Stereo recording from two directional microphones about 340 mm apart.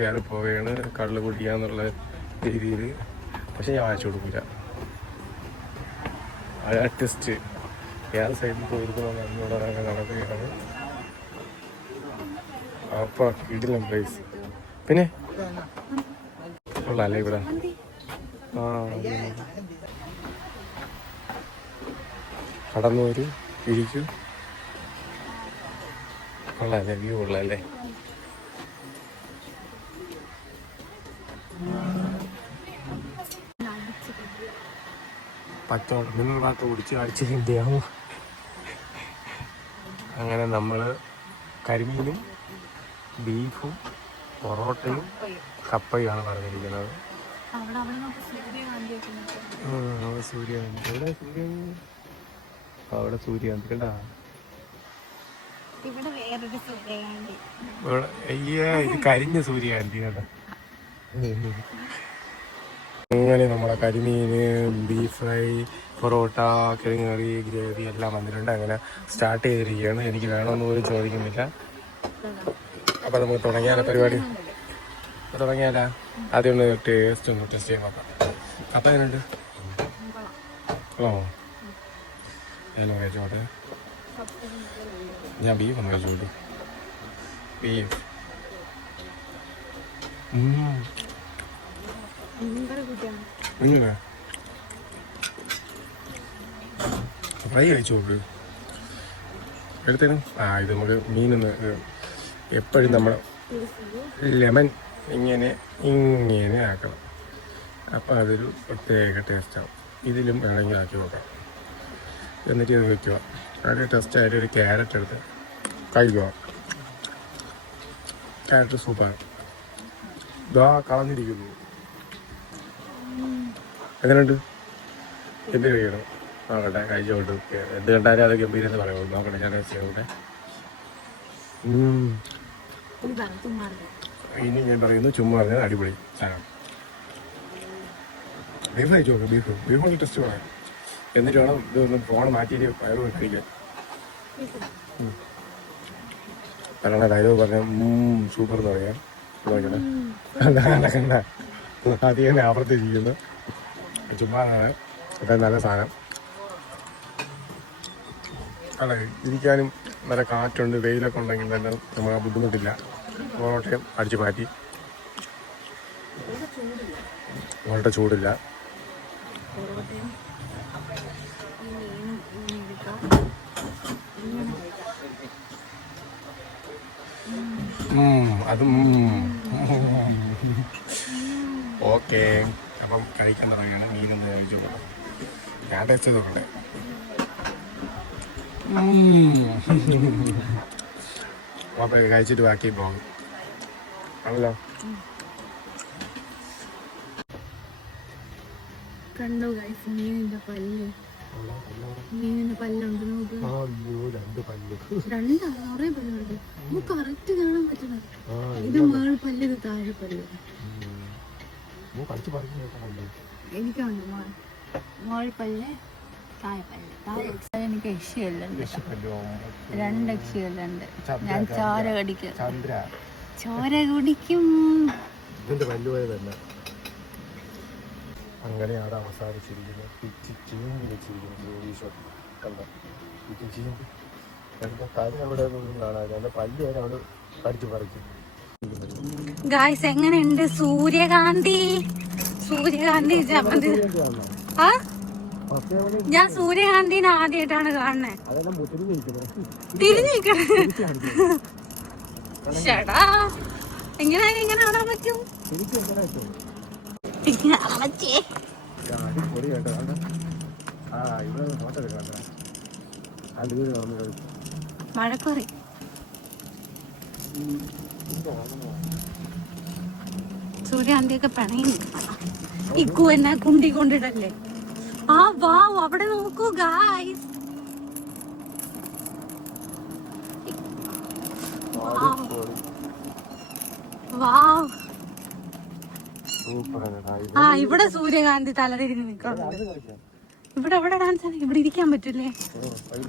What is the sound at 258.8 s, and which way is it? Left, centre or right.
Speech, centre.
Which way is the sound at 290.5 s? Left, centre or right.
Centre.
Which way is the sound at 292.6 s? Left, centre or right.
Left.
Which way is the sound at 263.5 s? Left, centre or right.
Left.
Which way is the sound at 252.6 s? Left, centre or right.
Centre.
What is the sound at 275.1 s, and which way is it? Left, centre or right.
A woman's voice, centre.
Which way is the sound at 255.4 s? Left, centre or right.
Left.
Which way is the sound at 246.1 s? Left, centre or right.
Centre.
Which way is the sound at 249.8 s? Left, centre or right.
Centre.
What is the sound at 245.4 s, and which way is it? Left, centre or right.
Speech, left.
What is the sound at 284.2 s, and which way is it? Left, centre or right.
A woman's voice, centre.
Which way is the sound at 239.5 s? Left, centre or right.
Centre.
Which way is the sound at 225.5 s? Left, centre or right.
Centre.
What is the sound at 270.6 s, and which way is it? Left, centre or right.
A woman's voice, centre.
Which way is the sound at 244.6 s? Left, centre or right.
Centre.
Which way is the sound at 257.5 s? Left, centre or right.
Centre.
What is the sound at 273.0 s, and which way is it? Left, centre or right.
A woman's voice, centre.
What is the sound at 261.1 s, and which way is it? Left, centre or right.
Speech, left.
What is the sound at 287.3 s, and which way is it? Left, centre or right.
A woman's voice, centre.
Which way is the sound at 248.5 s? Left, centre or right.
Left.